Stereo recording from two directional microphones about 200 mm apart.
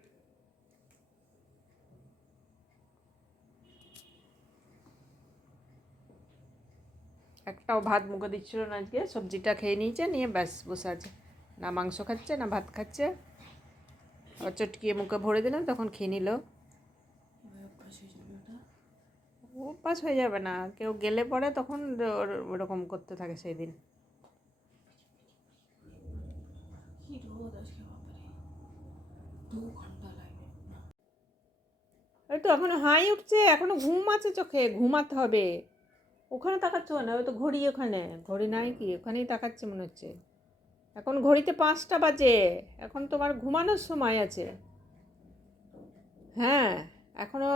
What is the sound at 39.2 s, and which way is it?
Speech, 15° right (ahead or behind).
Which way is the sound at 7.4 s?
5° right (ahead or behind).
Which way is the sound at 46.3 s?
15° right (ahead or behind).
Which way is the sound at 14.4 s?
5° right (ahead or behind).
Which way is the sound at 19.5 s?
Centre (ahead or behind).